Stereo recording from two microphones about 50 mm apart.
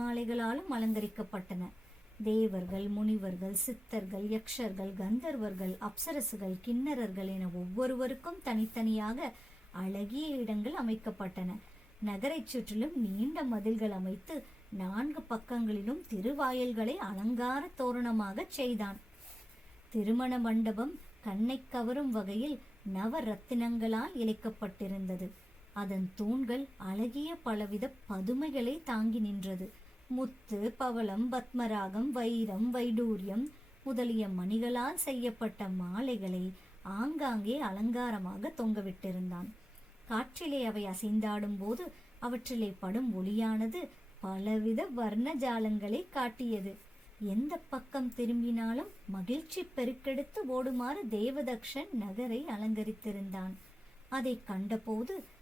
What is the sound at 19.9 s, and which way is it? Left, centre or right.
A woman's voice, centre.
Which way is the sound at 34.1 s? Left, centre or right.
Centre.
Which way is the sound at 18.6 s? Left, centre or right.
Right.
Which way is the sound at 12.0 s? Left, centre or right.
Centre.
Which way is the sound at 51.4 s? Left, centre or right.
Centre.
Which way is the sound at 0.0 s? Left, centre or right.
Centre.